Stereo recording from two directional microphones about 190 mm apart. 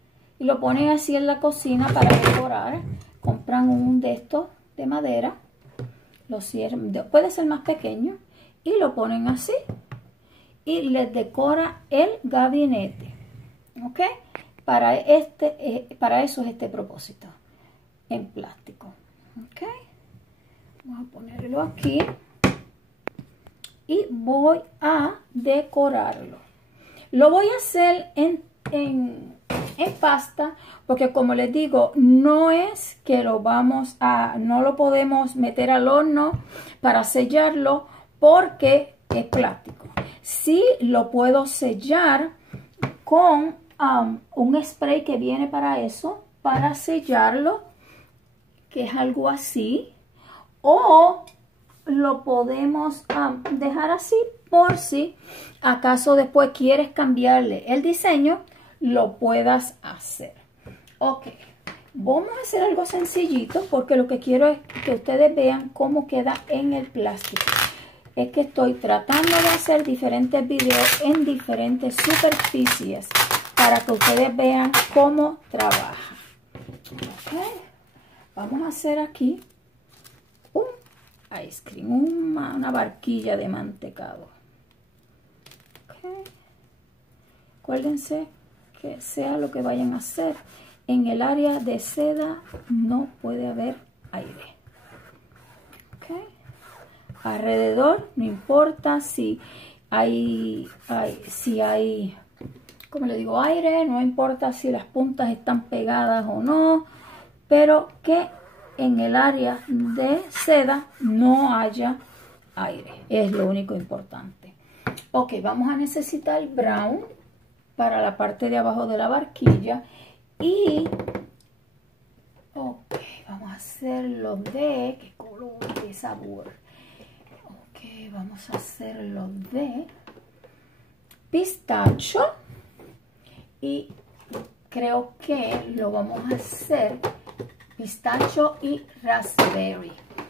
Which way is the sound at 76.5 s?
25° left (ahead or behind).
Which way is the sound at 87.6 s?
30° left (ahead or behind).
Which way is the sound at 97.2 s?
35° left (ahead or behind).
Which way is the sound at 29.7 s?
35° left (ahead or behind).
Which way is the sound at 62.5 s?
30° left (ahead or behind).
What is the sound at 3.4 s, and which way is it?
Speech, 30° left (ahead or behind).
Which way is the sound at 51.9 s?
10° right (ahead or behind).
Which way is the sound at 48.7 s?
40° left (ahead or behind).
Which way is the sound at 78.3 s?
35° left (ahead or behind).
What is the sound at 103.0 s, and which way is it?
Speech, 20° left (ahead or behind).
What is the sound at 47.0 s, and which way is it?
Speech, 20° left (ahead or behind).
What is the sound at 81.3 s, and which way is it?
Speech, 30° left (ahead or behind).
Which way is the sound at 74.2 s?
30° left (ahead or behind).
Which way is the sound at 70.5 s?
15° left (ahead or behind).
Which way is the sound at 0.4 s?
30° left (ahead or behind).